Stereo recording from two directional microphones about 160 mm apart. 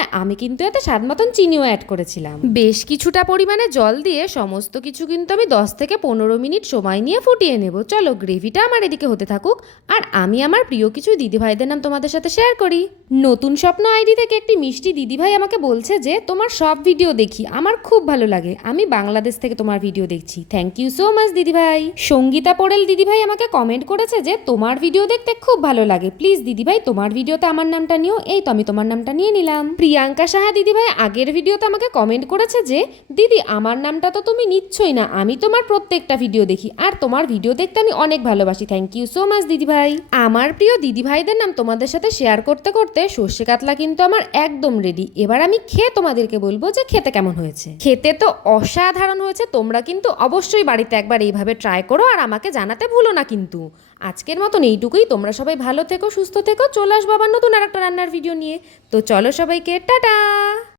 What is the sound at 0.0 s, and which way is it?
A woman's voice, 40° left (ahead or behind).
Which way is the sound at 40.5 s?
45° left (ahead or behind).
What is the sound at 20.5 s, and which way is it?
A woman's voice, 40° left (ahead or behind).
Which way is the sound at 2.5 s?
60° left (ahead or behind).